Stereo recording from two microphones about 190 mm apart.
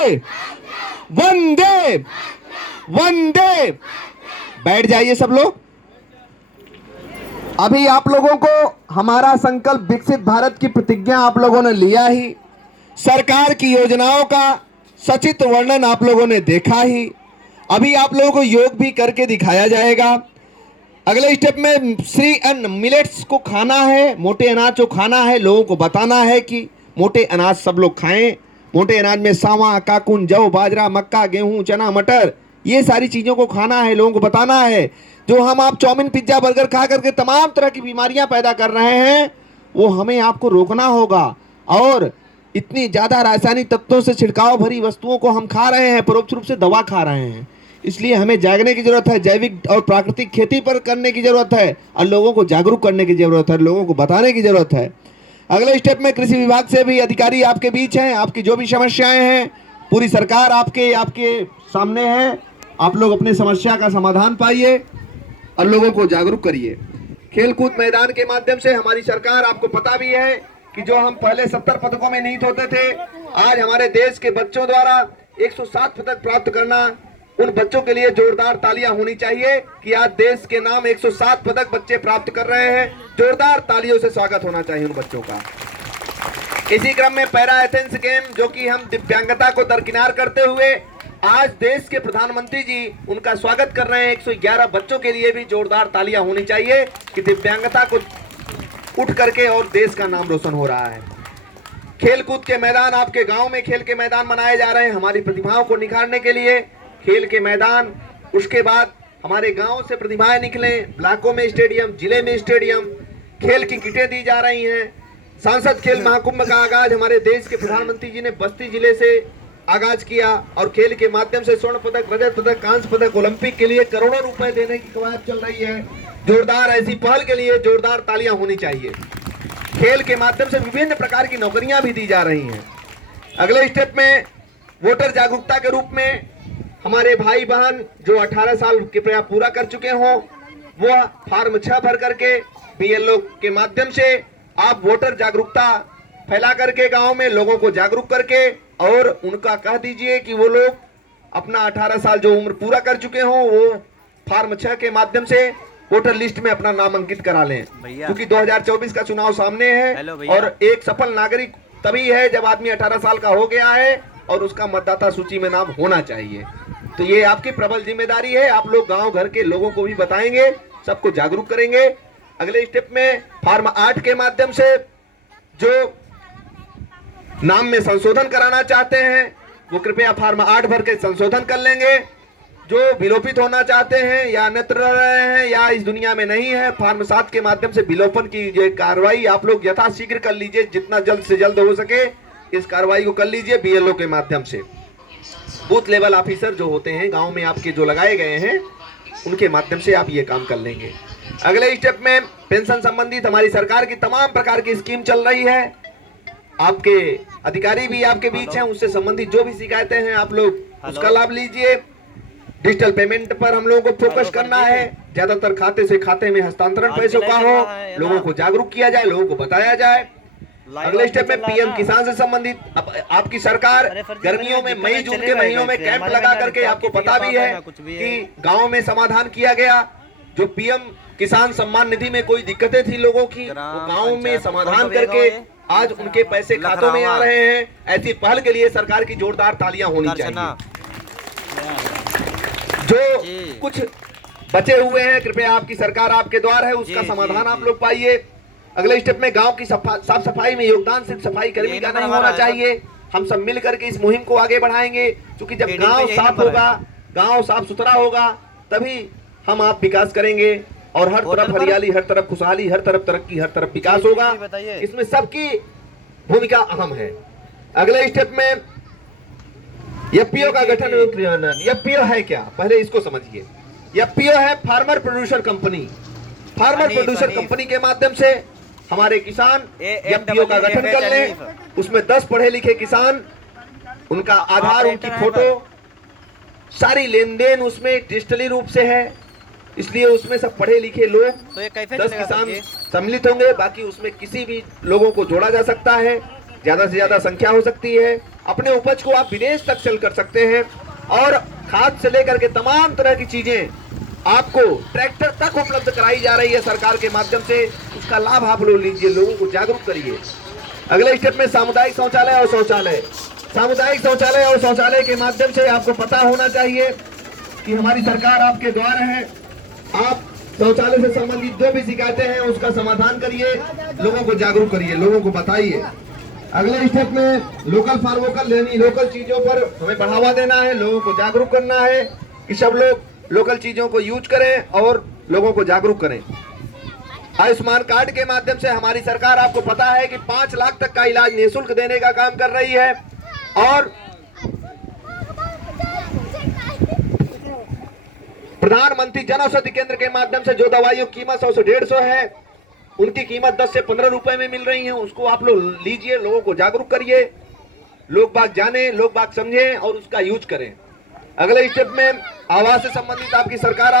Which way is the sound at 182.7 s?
65° right (ahead or behind).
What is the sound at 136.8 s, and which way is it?
A man's voice, 65° right (ahead or behind).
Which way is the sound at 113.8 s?
65° right (ahead or behind).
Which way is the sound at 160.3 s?
65° right (ahead or behind).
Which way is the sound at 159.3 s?
65° right (ahead or behind).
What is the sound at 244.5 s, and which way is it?
A man's voice, 60° right (ahead or behind).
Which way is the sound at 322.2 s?
65° right (ahead or behind).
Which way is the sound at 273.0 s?
60° right (ahead or behind).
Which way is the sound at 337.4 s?
60° right (ahead or behind).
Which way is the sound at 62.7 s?
35° right (ahead or behind).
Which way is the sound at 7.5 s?
20° right (ahead or behind).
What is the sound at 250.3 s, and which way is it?
A man's voice, 55° right (ahead or behind).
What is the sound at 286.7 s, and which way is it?
Speech, 60° right (ahead or behind).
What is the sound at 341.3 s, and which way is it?
A man's voice, 60° right (ahead or behind).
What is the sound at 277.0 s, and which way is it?
Speech, 65° right (ahead or behind).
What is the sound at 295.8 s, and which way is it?
A man's voice, 60° right (ahead or behind).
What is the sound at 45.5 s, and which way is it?
A man's voice, 45° right (ahead or behind).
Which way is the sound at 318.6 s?
50° right (ahead or behind).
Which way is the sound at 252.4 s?
60° right (ahead or behind).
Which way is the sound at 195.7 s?
65° right (ahead or behind).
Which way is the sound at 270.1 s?
60° right (ahead or behind).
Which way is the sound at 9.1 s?
15° left (ahead or behind).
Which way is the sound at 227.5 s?
10° right (ahead or behind).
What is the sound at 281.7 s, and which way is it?
Speech, 60° right (ahead or behind).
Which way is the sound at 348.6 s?
60° right (ahead or behind).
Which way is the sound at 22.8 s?
40° right (ahead or behind).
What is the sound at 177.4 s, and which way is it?
A man's voice, 65° right (ahead or behind).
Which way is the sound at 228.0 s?
65° right (ahead or behind).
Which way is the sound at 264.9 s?
60° right (ahead or behind).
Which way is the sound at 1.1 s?
45° right (ahead or behind).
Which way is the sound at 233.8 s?
65° right (ahead or behind).